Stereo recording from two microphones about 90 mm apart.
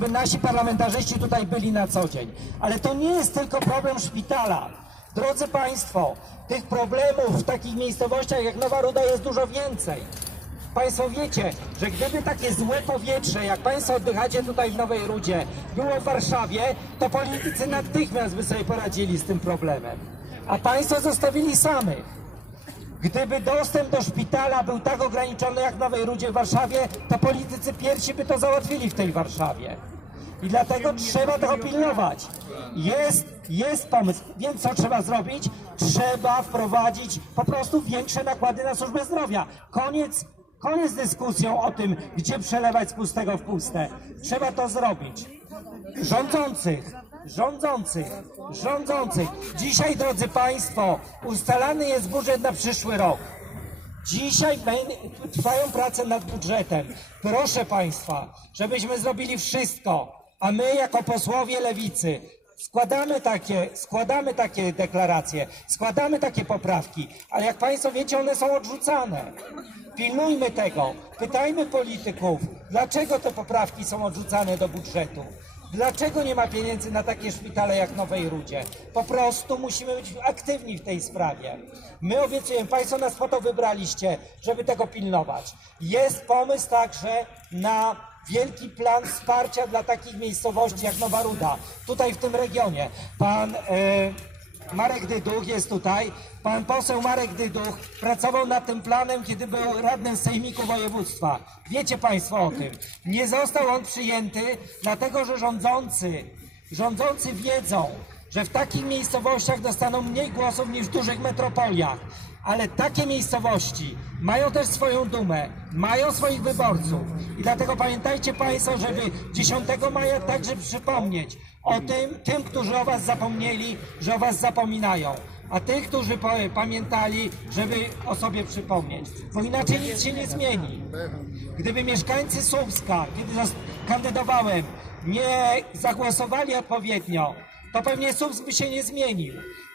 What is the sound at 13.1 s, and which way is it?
A man's voice, 40° right (ahead or behind).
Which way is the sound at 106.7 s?
65° right (ahead or behind).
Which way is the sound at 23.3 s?
35° right (ahead or behind).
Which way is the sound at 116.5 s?
50° right (ahead or behind).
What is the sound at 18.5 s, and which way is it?
A man's voice, 35° right (ahead or behind).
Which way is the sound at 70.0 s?
45° right (ahead or behind).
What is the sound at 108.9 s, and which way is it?
A man's voice, 60° right (ahead or behind).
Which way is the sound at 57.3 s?
45° right (ahead or behind).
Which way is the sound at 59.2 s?
55° right (ahead or behind).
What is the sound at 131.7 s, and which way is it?
Speech, 65° right (ahead or behind).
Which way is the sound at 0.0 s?
40° right (ahead or behind).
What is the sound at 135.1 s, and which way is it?
Speech, 70° right (ahead or behind).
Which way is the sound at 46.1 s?
35° right (ahead or behind).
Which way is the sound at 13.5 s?
25° right (ahead or behind).